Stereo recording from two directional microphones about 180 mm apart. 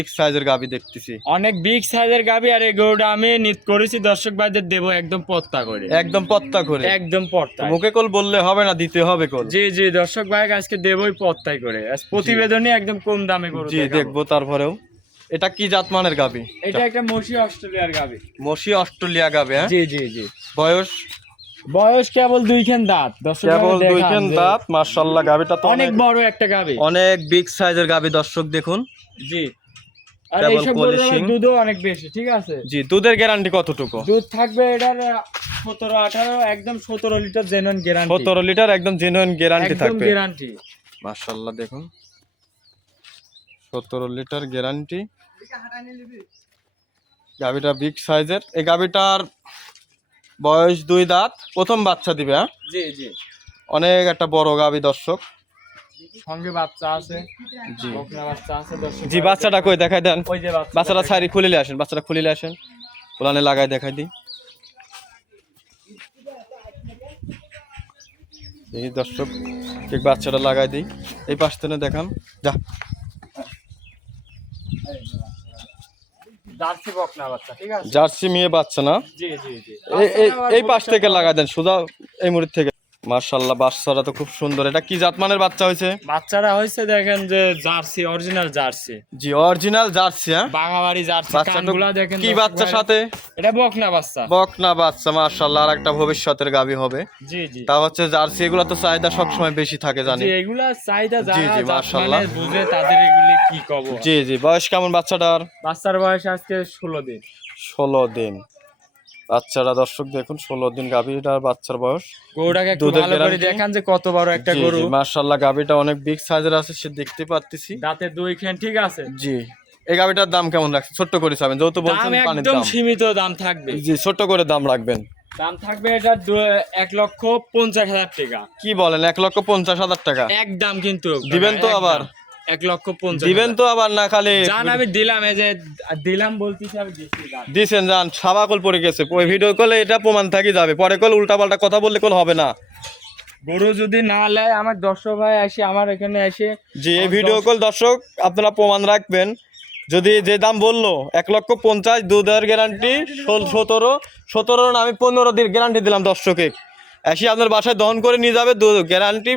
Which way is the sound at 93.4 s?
55° right (ahead or behind).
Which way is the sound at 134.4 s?
35° right (ahead or behind).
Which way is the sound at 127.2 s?
55° right (ahead or behind).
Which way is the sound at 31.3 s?
50° left (ahead or behind).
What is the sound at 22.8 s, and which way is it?
A man's voice, 35° left (ahead or behind).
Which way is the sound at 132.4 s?
40° right (ahead or behind).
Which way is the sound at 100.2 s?
60° right (ahead or behind).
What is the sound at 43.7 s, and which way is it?
Speech, 5° left (ahead or behind).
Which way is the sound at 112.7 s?
5° right (ahead or behind).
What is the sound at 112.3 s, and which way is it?
A man's voice, 25° right (ahead or behind).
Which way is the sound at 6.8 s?
25° right (ahead or behind).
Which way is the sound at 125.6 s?
40° right (ahead or behind).